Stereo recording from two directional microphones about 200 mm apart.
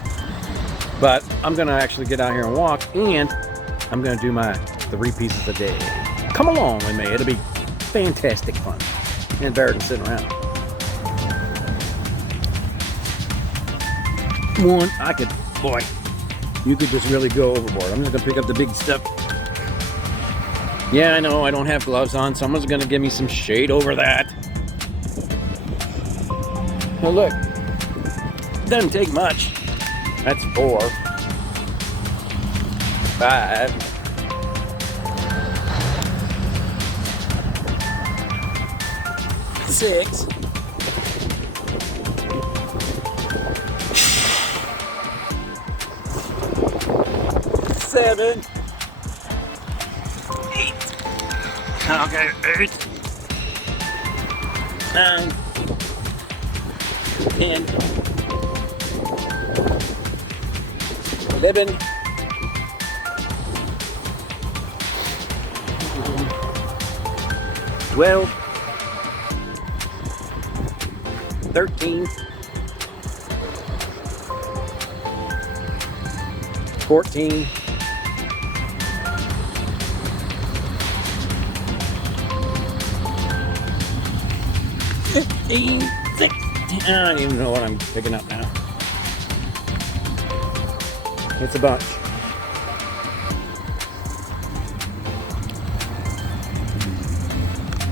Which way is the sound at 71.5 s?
15° left (ahead or behind).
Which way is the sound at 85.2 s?
20° left (ahead or behind).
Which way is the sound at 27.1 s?
10° left (ahead or behind).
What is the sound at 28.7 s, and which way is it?
Speech, 10° left (ahead or behind).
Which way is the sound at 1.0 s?
5° left (ahead or behind).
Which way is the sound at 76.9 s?
20° left (ahead or behind).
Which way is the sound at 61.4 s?
15° left (ahead or behind).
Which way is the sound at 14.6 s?
15° left (ahead or behind).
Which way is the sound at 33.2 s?
5° left (ahead or behind).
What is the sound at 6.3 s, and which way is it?
Speech, 10° left (ahead or behind).